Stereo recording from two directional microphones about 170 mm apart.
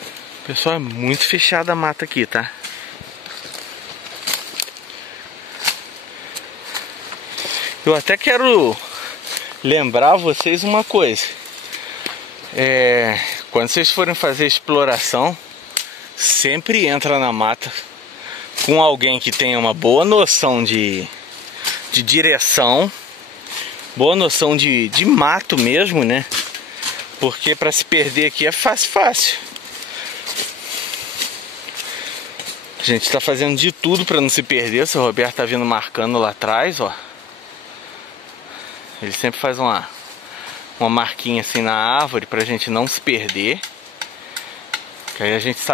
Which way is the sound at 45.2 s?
5° right (ahead or behind).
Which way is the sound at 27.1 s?
25° right (ahead or behind).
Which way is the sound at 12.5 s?
25° right (ahead or behind).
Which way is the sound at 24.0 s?
35° right (ahead or behind).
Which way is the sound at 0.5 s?
15° right (ahead or behind).